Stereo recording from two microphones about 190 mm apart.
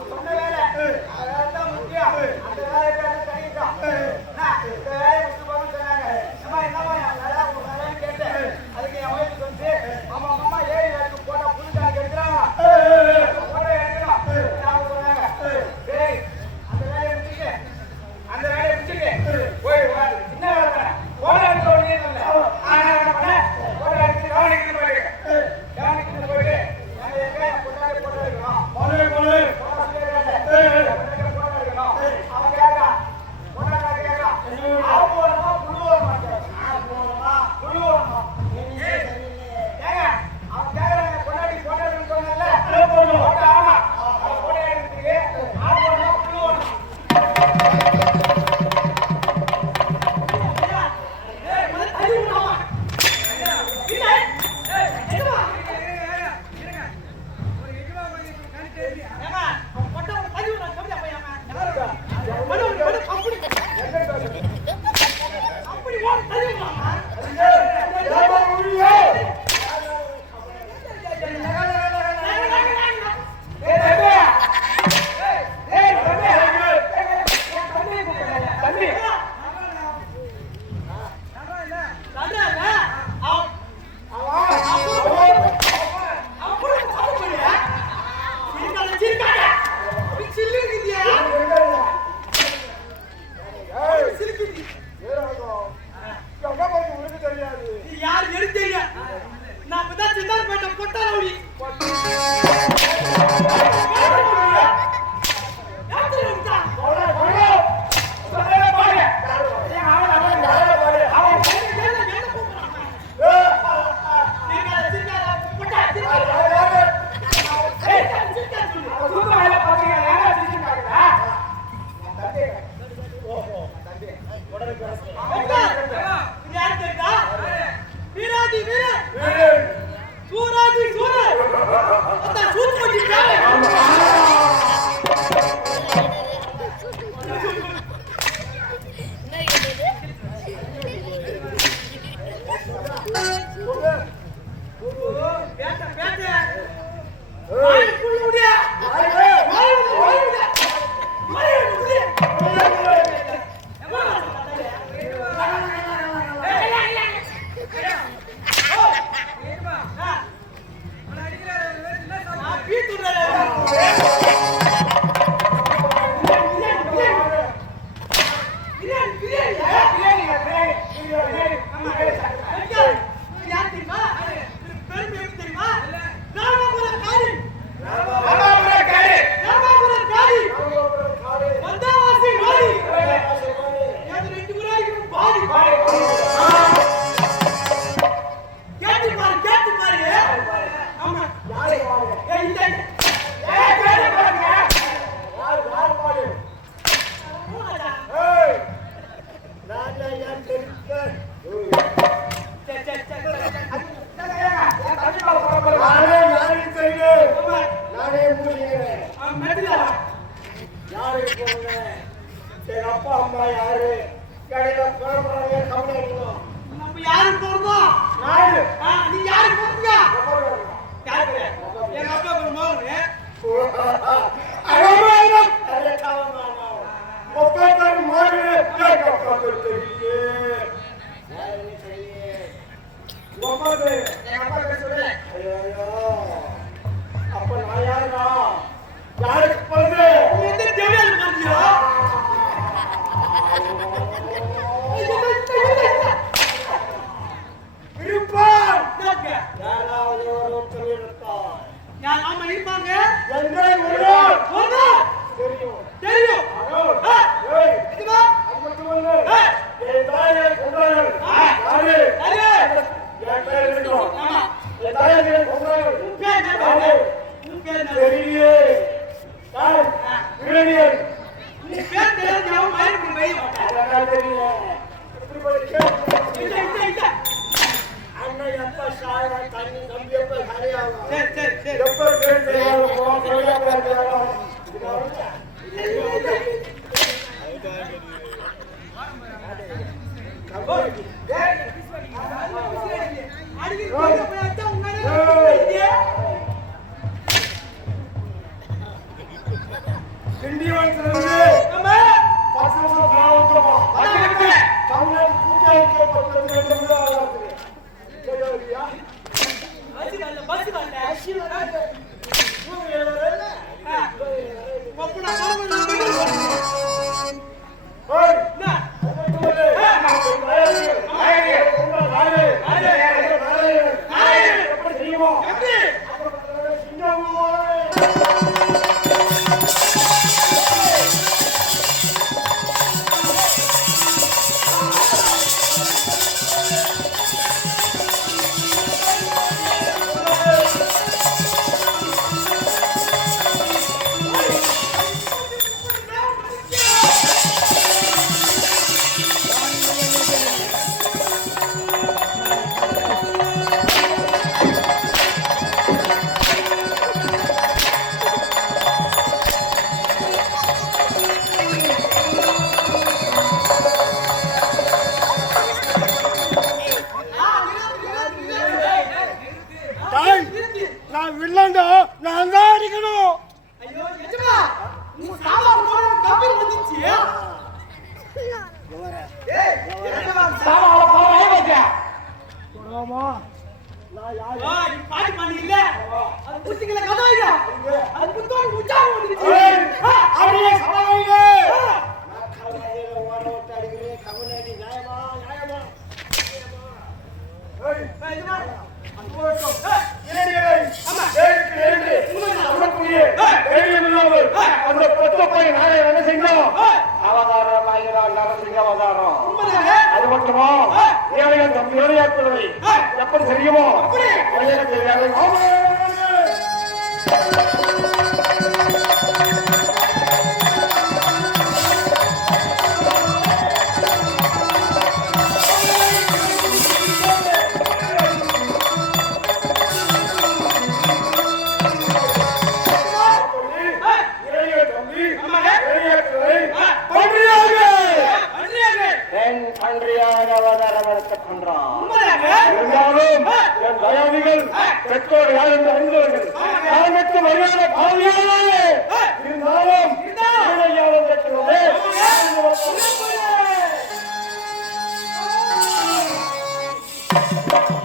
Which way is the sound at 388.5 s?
10° left (ahead or behind).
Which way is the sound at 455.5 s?
5° right (ahead or behind).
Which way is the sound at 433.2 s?
5° right (ahead or behind).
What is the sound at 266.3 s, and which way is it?
A man's voice, 35° left (ahead or behind).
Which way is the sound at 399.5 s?
10° left (ahead or behind).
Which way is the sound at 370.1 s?
5° left (ahead or behind).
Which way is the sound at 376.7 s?
65° right (ahead or behind).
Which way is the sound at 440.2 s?
45° left (ahead or behind).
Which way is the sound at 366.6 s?
25° left (ahead or behind).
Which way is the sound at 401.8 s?
35° left (ahead or behind).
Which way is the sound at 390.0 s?
10° left (ahead or behind).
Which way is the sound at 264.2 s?
25° left (ahead or behind).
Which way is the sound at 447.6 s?
60° right (ahead or behind).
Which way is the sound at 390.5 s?
5° right (ahead or behind).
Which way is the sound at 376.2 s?
70° right (ahead or behind).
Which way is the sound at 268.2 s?
35° left (ahead or behind).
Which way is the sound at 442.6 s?
35° left (ahead or behind).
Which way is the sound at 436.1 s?
35° left (ahead or behind).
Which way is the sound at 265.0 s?
35° left (ahead or behind).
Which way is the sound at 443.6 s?
35° left (ahead or behind).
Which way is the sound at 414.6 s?
35° left (ahead or behind).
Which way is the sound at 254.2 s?
35° left (ahead or behind).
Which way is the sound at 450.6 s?
35° left (ahead or behind).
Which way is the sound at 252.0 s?
10° left (ahead or behind).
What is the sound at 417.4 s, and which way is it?
Music, 5° right (ahead or behind).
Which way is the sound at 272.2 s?
35° left (ahead or behind).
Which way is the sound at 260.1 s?
35° left (ahead or behind).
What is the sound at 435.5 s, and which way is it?
Chatter, 35° left (ahead or behind).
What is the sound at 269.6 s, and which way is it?
A man's voice, 35° left (ahead or behind).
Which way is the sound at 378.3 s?
15° left (ahead or behind).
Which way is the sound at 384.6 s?
5° left (ahead or behind).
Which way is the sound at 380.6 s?
30° left (ahead or behind).